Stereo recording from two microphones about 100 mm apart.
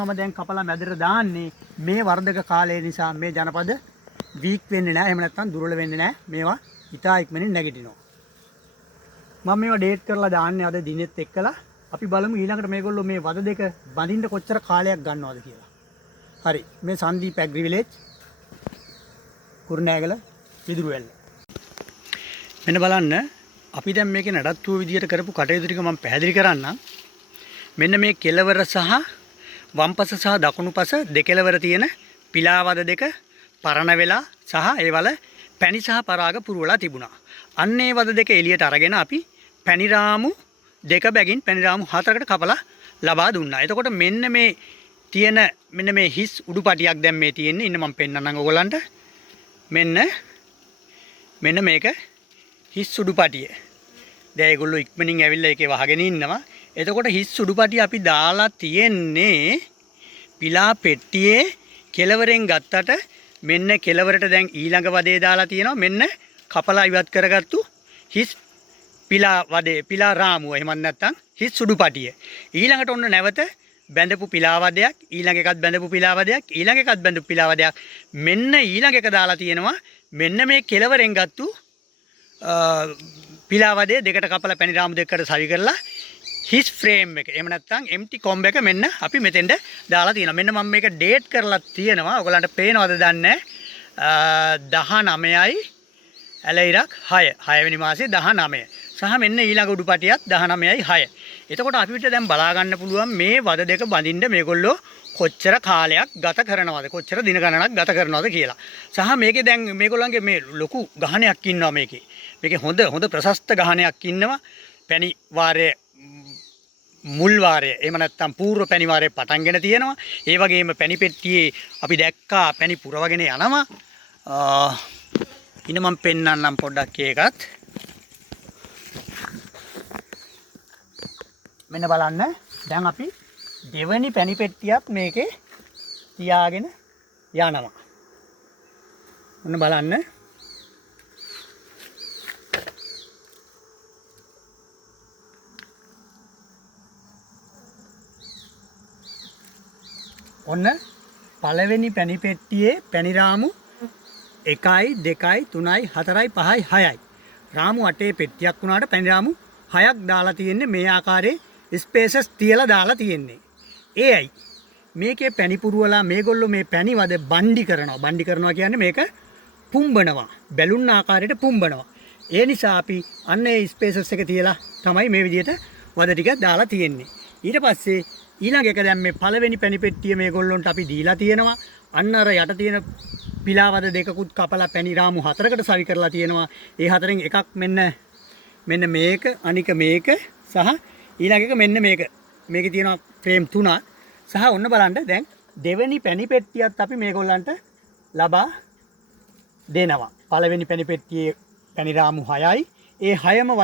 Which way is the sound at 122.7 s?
10° right (ahead or behind).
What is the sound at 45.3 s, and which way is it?
Speech, 25° right (ahead or behind).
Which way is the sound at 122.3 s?
25° right (ahead or behind).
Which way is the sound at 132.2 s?
45° right (ahead or behind).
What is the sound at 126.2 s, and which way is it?
Speech, 25° right (ahead or behind).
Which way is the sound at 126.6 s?
5° right (ahead or behind).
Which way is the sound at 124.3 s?
60° right (ahead or behind).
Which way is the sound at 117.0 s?
10° right (ahead or behind).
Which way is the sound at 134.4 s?
10° right (ahead or behind).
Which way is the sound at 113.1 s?
15° right (ahead or behind).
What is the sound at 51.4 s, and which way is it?
Speech, 20° right (ahead or behind).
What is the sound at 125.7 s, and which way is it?
A man's voice, 40° right (ahead or behind).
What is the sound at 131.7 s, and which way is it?
Speech, 25° right (ahead or behind).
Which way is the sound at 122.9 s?
25° right (ahead or behind).